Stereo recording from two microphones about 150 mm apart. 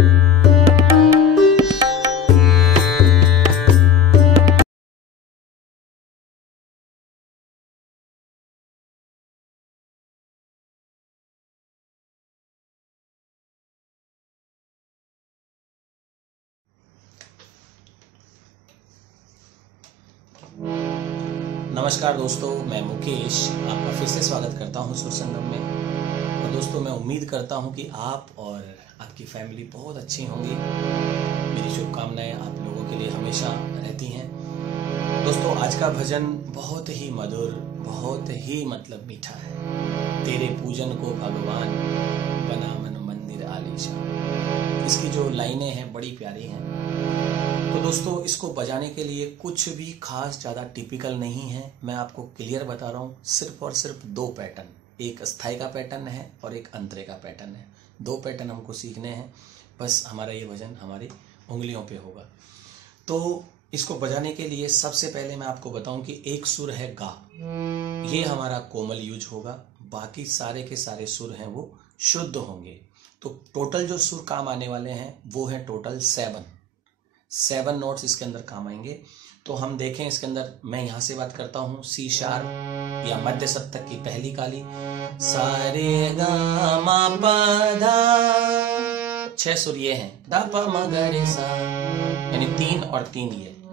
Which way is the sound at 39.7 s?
15° right (ahead or behind).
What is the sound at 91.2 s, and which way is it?
Music, 15° right (ahead or behind).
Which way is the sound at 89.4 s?
35° right (ahead or behind).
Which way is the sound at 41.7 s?
15° right (ahead or behind).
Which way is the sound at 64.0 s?
30° right (ahead or behind).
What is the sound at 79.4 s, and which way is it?
Music, 30° right (ahead or behind).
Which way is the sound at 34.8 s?
15° right (ahead or behind).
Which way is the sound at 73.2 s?
30° right (ahead or behind).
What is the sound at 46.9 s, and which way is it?
Music, 15° right (ahead or behind).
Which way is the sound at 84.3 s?
30° right (ahead or behind).